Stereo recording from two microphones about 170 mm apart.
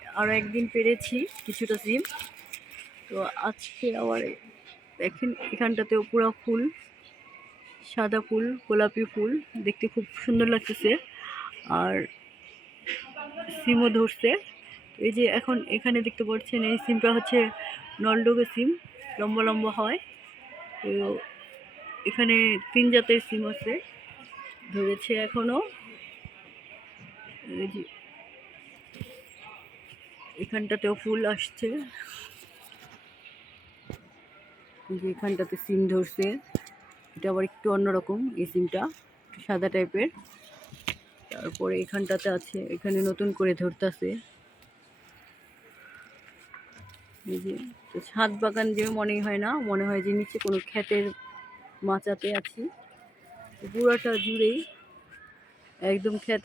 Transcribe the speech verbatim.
আরও একদিন পেরেছি কিছুটা সিম, তো আজকে আবার দেখেন এখানটাতেও পুরো ফুল, সাদা ফুল, গোলাপি ফুল, দেখতে খুব সুন্দর লাগতেছে। আর সিমও ধরছে। এই যে এখন এখানে দেখতে পাচ্ছেন এই সিমটা হচ্ছে নলডোগের সিম, লম্বা লম্বা হয়। তো এখানে তিন জাতের সিম আছে, ধরেছে এখনও। এই যে এখানটাতেও ফুল আসছে, যে এখানটাতে সিম ধরছে। এটা আবার একটু অন্যরকম, এই সিমটা সাদা টাইপের। তারপরে এখানটাতে আছে, এখানে নতুন করে ধরতেছে। এই যে ছাদ বাগান যে মনে হয় না, মনে হয় যে নিচে কোনো ক্ষেতের মাচাতে আছি। পুরোটা জুড়েই একদম ক্ষেত।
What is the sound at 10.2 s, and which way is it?
Speech, 15° right (ahead or behind).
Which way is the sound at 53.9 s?
5° right (ahead or behind).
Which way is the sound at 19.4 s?
20° right (ahead or behind).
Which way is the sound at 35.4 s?
10° left (ahead or behind).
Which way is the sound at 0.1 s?
5° right (ahead or behind).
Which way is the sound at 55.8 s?
10° left (ahead or behind).